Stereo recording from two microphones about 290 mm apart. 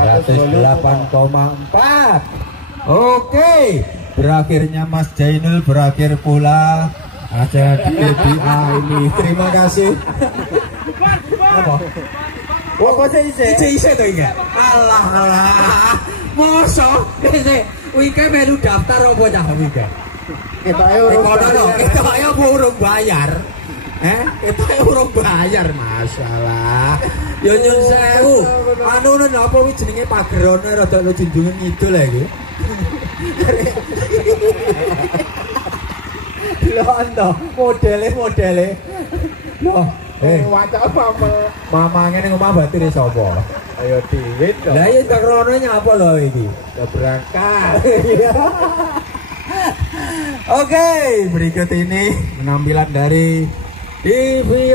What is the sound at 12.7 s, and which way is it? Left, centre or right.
Speech, left.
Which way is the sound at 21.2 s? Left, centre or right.
Left.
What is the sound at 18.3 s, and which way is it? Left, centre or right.
Music, left.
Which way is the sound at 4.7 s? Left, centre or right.
Left.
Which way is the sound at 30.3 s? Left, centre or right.
Left.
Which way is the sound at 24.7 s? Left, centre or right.
Left.